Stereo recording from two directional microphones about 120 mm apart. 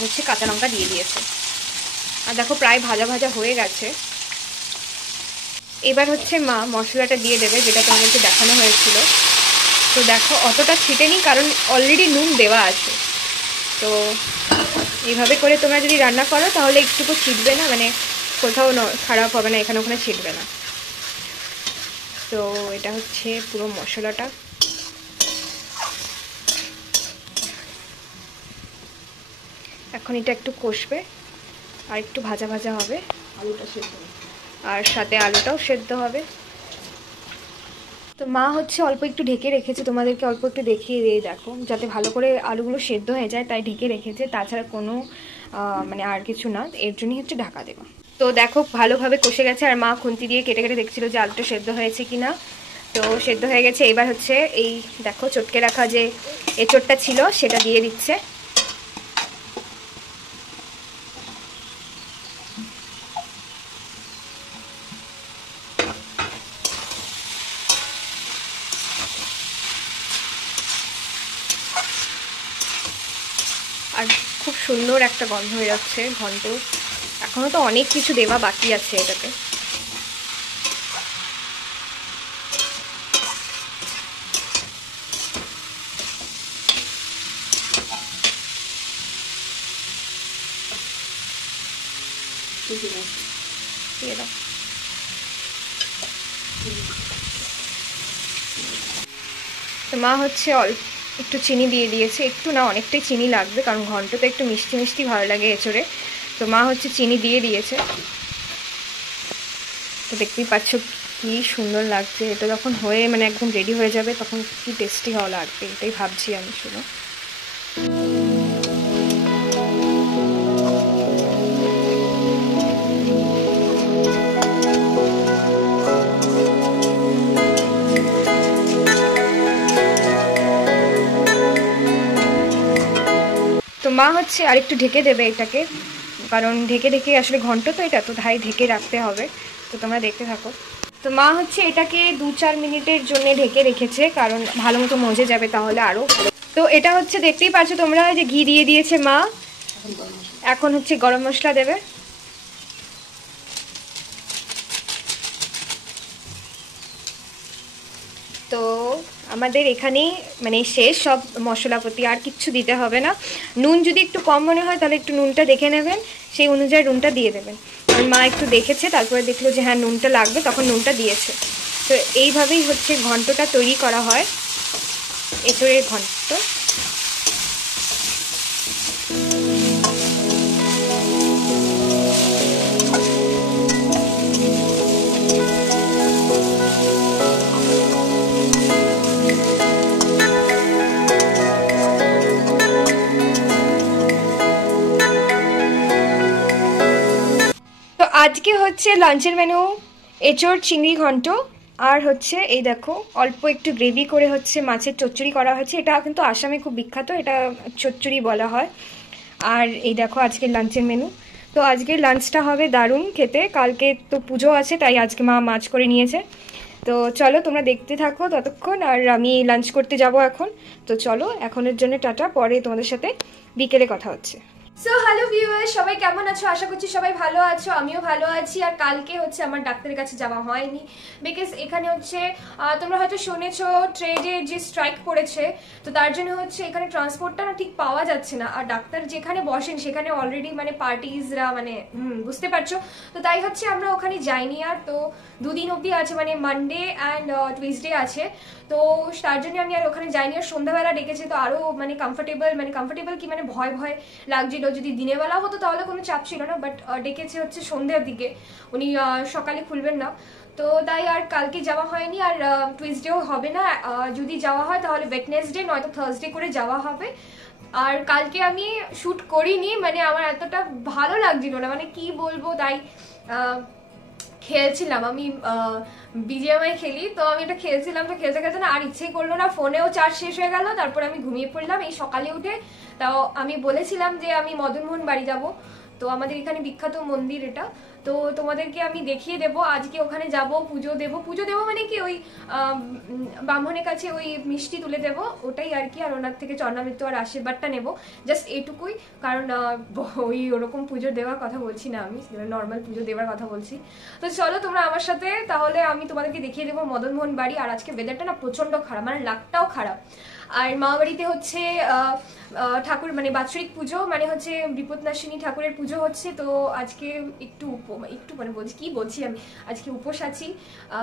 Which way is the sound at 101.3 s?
20° left (ahead or behind).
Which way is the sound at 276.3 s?
Centre (ahead or behind).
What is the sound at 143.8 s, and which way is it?
Speech, 5° right (ahead or behind).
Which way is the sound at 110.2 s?
15° left (ahead or behind).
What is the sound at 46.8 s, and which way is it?
Speech, 20° left (ahead or behind).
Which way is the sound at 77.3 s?
Centre (ahead or behind).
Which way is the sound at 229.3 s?
Centre (ahead or behind).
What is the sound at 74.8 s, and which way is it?
Stir, 5° left (ahead or behind).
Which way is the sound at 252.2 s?
Centre (ahead or behind).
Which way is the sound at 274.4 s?
Centre (ahead or behind).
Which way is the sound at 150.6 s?
5° right (ahead or behind).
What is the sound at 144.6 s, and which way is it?
Speech, 20° left (ahead or behind).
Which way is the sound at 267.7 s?
5° right (ahead or behind).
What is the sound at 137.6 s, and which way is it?
Speech, 10° left (ahead or behind).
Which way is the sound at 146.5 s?
Centre (ahead or behind).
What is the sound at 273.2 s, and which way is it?
Music, centre (ahead or behind).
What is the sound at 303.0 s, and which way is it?
A woman's voice, 5° right (ahead or behind).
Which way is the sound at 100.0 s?
10° left (ahead or behind).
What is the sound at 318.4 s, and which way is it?
A woman's voice, centre (ahead or behind).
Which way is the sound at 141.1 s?
15° right (ahead or behind).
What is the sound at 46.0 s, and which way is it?
A woman's voice, 5° left (ahead or behind).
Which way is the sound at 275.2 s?
Centre (ahead or behind).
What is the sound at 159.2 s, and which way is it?
Speech, 5° left (ahead or behind).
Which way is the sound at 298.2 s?
Centre (ahead or behind).